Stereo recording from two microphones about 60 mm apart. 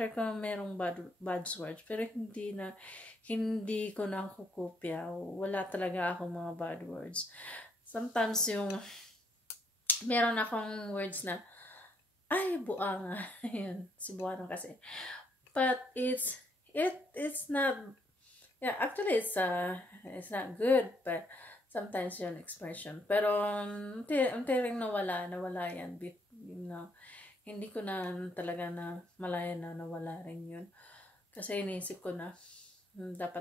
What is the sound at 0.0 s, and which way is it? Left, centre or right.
Speech, centre.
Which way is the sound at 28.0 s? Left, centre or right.
Centre.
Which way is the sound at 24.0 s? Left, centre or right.
Left.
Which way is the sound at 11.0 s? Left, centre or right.
Left.